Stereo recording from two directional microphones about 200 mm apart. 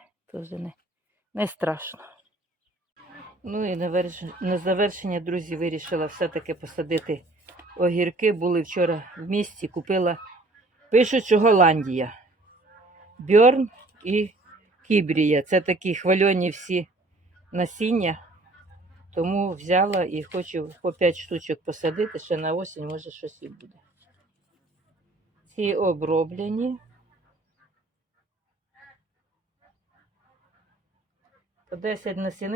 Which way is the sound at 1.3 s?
10° right (ahead or behind).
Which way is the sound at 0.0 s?
10° right (ahead or behind).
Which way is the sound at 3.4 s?
40° right (ahead or behind).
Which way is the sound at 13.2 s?
35° right (ahead or behind).